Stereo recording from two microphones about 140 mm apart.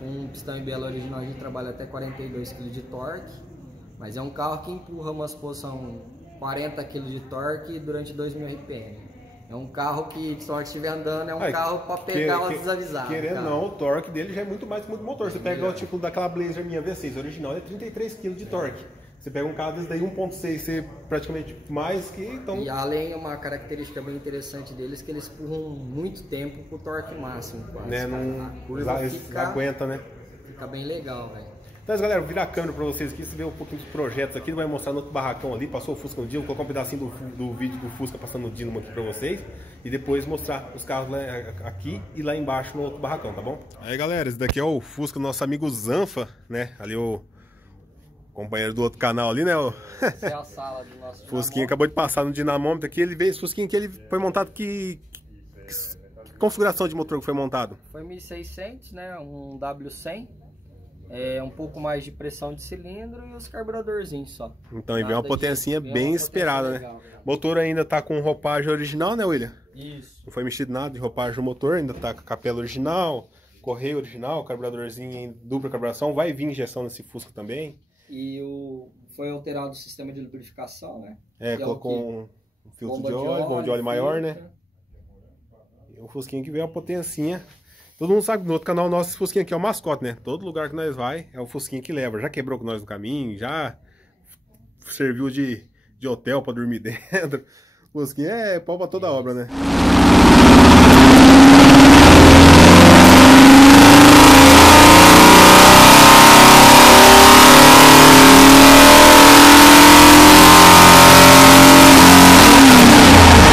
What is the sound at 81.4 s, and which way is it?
A man's voice, 20° right (ahead or behind).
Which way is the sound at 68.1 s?
10° right (ahead or behind).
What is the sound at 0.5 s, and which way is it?
Speech, 30° right (ahead or behind).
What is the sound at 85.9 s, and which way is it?
Speech, 20° right (ahead or behind).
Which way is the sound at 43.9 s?
25° left (ahead or behind).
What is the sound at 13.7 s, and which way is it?
Speech, 10° left (ahead or behind).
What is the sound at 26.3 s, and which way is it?
Speech, 25° right (ahead or behind).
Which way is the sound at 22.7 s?
25° right (ahead or behind).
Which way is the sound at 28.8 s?
5° left (ahead or behind).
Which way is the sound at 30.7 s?
30° right (ahead or behind).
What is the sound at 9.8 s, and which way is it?
Speech, 30° right (ahead or behind).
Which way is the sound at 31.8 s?
5° left (ahead or behind).